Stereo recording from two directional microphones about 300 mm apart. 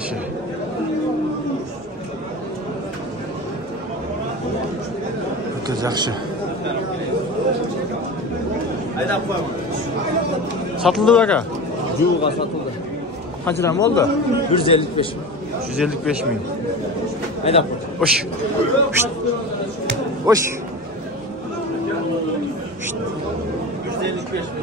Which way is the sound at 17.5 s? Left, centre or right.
Centre.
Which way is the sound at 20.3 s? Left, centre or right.
Centre.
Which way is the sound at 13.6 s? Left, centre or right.
Centre.